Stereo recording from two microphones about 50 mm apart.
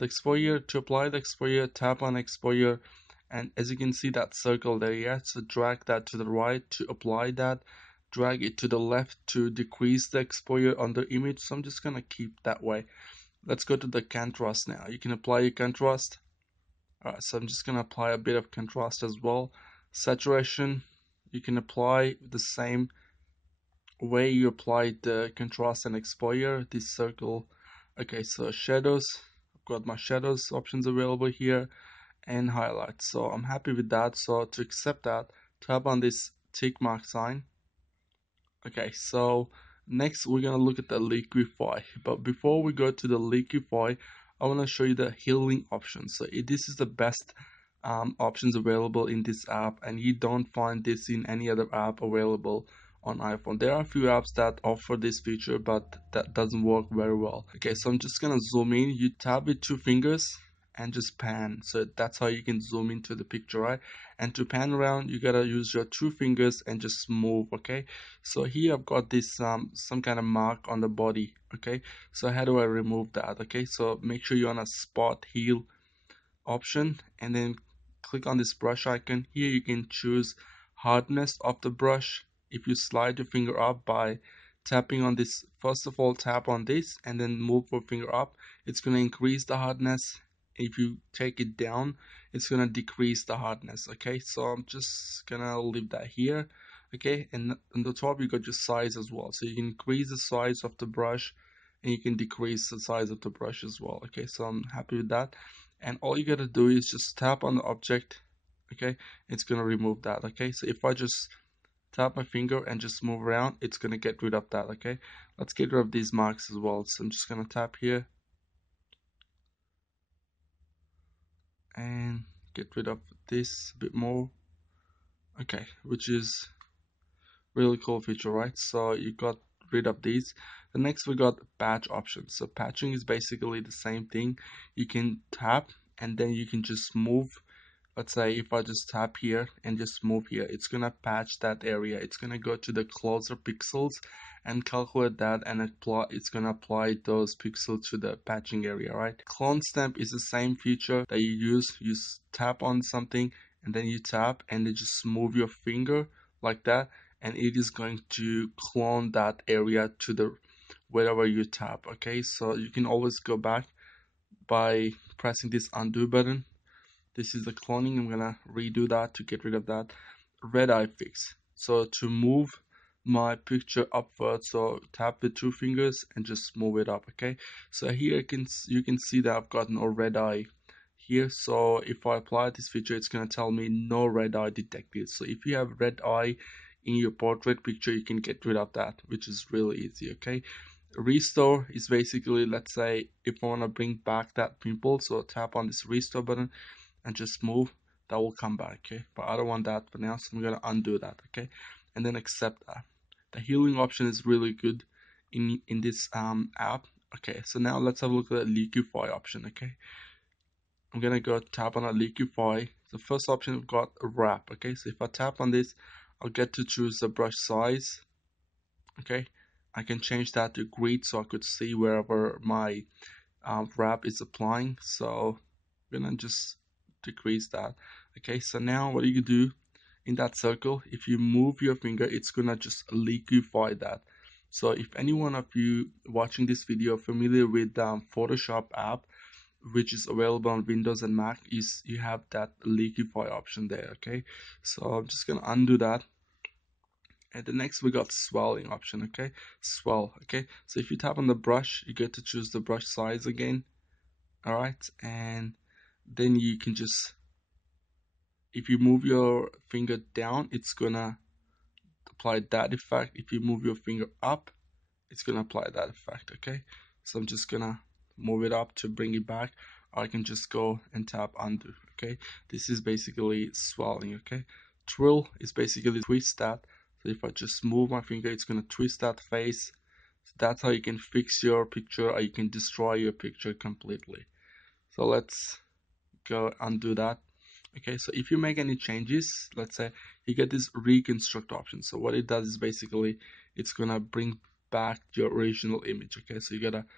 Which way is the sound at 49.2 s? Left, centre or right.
Centre.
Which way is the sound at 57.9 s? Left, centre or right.
Centre.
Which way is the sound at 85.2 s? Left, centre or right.
Centre.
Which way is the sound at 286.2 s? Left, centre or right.
Left.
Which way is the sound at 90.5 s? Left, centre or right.
Centre.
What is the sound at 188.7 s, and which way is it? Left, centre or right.
Speech, centre.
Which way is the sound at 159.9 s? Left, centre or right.
Left.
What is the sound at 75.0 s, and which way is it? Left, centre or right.
Speech, left.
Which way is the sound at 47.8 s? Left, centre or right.
Left.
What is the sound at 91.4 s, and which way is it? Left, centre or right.
Speech, left.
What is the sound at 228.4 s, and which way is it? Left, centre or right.
Speech, left.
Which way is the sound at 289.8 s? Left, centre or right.
Left.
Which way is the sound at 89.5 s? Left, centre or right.
Left.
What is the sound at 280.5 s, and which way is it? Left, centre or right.
Speech, left.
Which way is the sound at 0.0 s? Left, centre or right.
Centre.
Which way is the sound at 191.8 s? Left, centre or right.
Centre.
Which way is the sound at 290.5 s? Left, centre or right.
Centre.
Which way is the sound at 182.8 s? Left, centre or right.
Left.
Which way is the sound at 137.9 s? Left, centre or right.
Left.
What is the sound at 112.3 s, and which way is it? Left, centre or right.
Speech, left.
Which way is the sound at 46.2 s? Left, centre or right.
Left.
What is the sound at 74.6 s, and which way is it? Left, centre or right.
Speech, centre.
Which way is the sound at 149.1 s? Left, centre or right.
Left.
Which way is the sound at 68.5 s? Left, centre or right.
Centre.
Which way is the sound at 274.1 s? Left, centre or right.
Left.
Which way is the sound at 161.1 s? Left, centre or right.
Left.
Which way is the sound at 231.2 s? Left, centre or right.
Left.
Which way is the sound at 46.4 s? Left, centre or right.
Centre.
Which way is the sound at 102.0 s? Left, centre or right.
Centre.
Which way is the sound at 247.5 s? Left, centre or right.
Left.